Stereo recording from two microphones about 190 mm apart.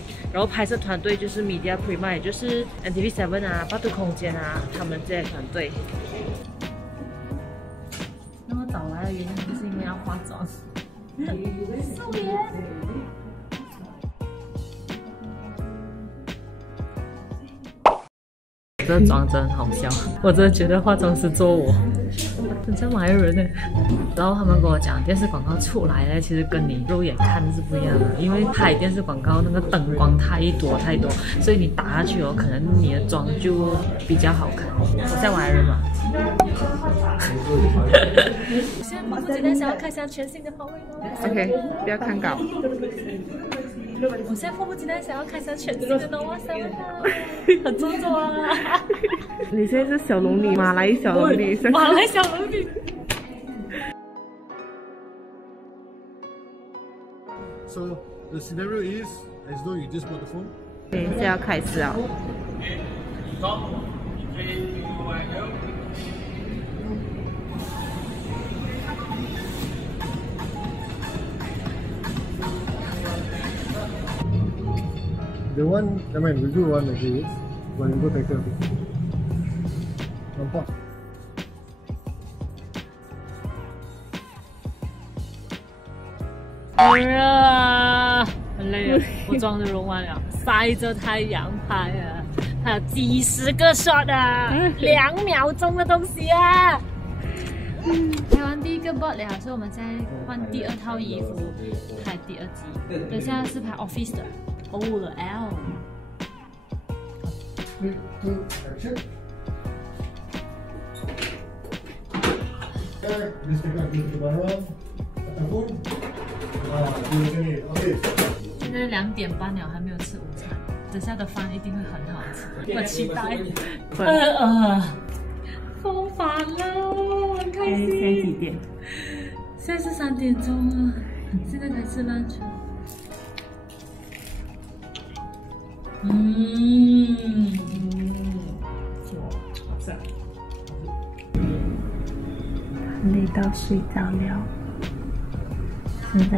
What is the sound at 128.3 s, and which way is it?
Speech, 10° left (ahead or behind).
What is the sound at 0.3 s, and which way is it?
Speech, 5° right (ahead or behind).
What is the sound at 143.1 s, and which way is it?
Speech, 5° left (ahead or behind).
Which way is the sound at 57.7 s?
5° left (ahead or behind).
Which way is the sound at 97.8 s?
Centre (ahead or behind).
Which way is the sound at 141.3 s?
Centre (ahead or behind).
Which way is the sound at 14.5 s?
Centre (ahead or behind).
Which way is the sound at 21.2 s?
5° right (ahead or behind).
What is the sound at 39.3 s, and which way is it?
A woman's voice, centre (ahead or behind).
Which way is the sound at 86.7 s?
Centre (ahead or behind).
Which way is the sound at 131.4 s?
Centre (ahead or behind).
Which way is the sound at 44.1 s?
Centre (ahead or behind).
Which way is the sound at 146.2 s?
Centre (ahead or behind).